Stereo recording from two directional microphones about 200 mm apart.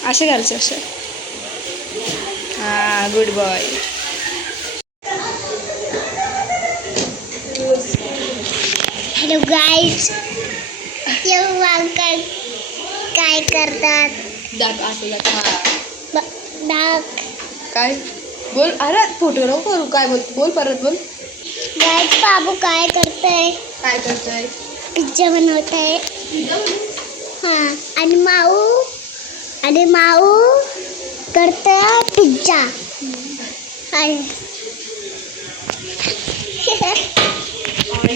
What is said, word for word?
असे घालचे असे हां गुड बॉय हेलो गाइस ये वांकर काय करतात दाख असला हा दाख काय बोल अरे फोटो नको करू काय बोल बोल परत बोल गाइस बाबू काय करतोय काय करतोय पिझ्झा बनवतोय हां आणि माऊ आणि माऊ करतोय पिझ्झा हाय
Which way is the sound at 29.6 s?
55° left (ahead or behind).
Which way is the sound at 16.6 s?
20° right (ahead or behind).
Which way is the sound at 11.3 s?
20° right (ahead or behind).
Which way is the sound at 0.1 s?
30° left (ahead or behind).